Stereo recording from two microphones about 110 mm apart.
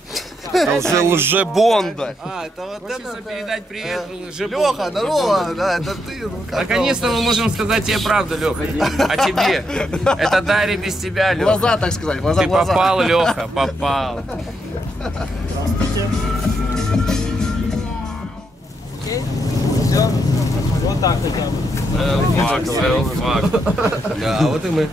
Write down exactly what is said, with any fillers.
Это уже лже-бондарь. А, это вот Хочется это... передать привет лже-бондарю. Леха, здорово, да, это ты. Ну, наконец-то мы можем сказать тебе правду, Леха, о тебе. Это Дарья без тебя, Леха. Глаза, так сказать, глаза, Ты глаза. попал, Леха, попал. Здравствуйте. Окей, все. Вот так хотя бы. Факт, факт. А вот и мы.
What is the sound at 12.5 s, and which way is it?
A man's voice, centre (ahead or behind).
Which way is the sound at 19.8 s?
30° left (ahead or behind).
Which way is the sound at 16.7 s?
5° left (ahead or behind).